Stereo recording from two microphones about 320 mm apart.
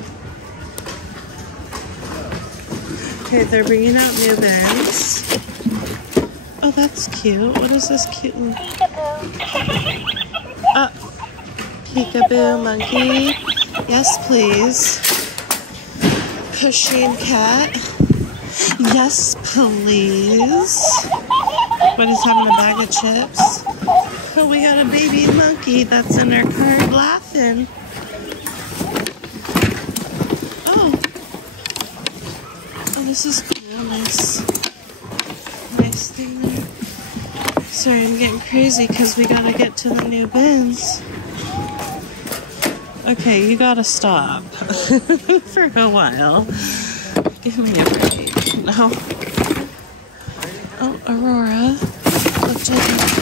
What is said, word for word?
Okay, they're bringing out new bags. Oh, that's cute. What is this cute one? Uh, peekaboo monkey. Yes, please. Pushing cat. Yes, please. But he's having a bag of chips. Oh, we got a baby monkey that's in our cart laughing. Oh. Oh, this is cool. Nice. Nice thing there. Sorry, I'm getting crazy because we gotta get to the new bins. Okay, you gotta stop for a while. Give me a break. No. Oh, Aurora. Looked like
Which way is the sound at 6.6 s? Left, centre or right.
Left.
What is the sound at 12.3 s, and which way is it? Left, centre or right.
Speech, centre.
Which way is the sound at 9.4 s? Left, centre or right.
Centre.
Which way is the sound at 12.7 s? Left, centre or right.
Centre.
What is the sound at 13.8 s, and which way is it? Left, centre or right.
Speech, left.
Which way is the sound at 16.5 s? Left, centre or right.
Left.